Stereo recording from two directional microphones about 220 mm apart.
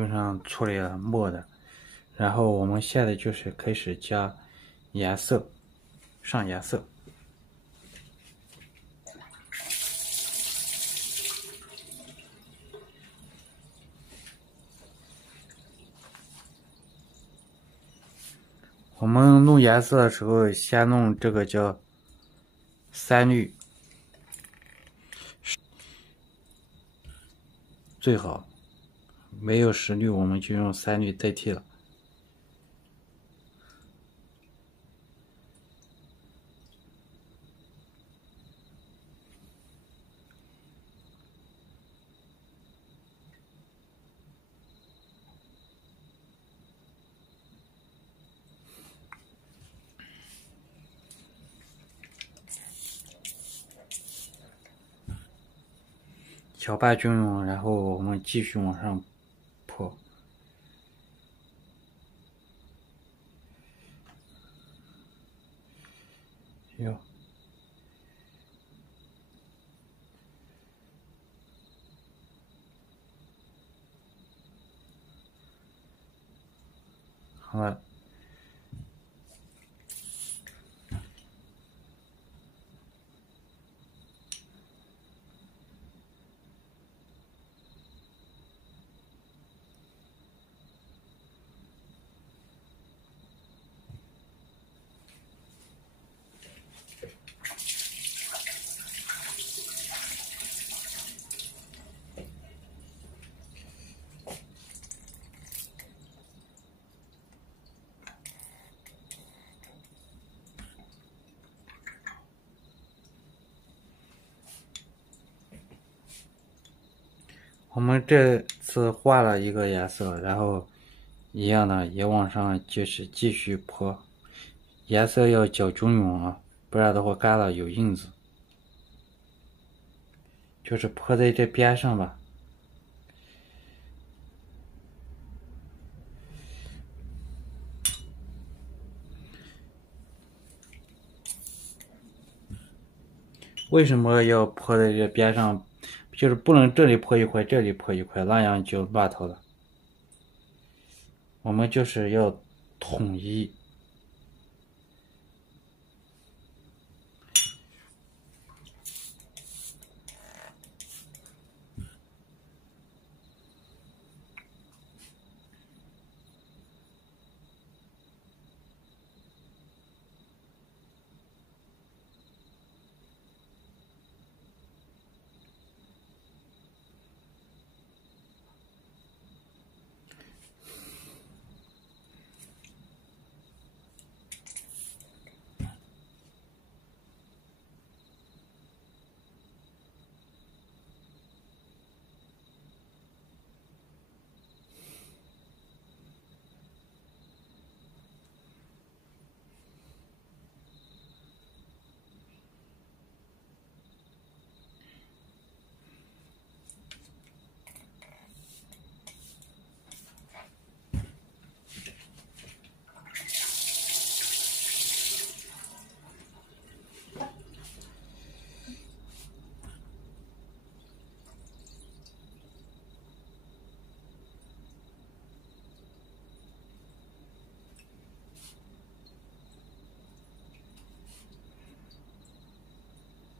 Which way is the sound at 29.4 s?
20° left (ahead or behind).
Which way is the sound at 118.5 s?
10° right (ahead or behind).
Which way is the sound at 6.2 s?
10° left (ahead or behind).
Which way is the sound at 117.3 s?
5° right (ahead or behind).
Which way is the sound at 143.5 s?
25° left (ahead or behind).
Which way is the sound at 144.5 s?
10° right (ahead or behind).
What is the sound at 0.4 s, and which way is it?
Speech, 5° right (ahead or behind).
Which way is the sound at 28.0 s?
20° left (ahead or behind).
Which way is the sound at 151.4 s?
30° right (ahead or behind).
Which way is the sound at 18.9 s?
10° right (ahead or behind).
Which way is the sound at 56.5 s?
15° left (ahead or behind).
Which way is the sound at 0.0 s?
20° right (ahead or behind).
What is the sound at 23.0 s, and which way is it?
Speech, centre (ahead or behind).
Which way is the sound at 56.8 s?
5° right (ahead or behind).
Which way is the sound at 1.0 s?
15° right (ahead or behind).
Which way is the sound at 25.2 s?
25° left (ahead or behind).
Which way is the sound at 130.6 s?
30° right (ahead or behind).